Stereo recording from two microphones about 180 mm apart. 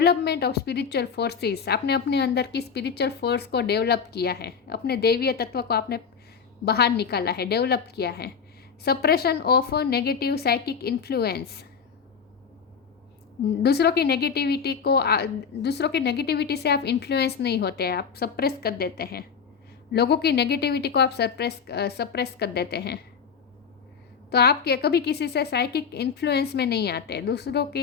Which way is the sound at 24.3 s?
60° left (ahead or behind).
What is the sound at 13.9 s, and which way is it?
A woman's voice, 65° left (ahead or behind).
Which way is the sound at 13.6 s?
65° left (ahead or behind).